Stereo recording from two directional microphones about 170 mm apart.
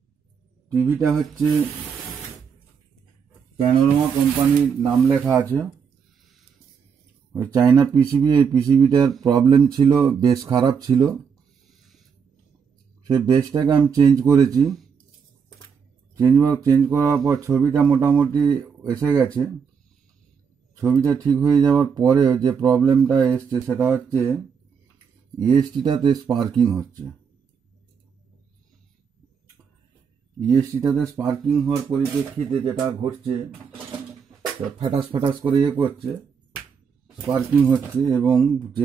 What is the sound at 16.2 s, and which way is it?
Speech, 20° right (ahead or behind).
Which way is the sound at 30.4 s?
20° right (ahead or behind).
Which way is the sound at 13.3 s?
20° right (ahead or behind).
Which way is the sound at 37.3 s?
15° right (ahead or behind).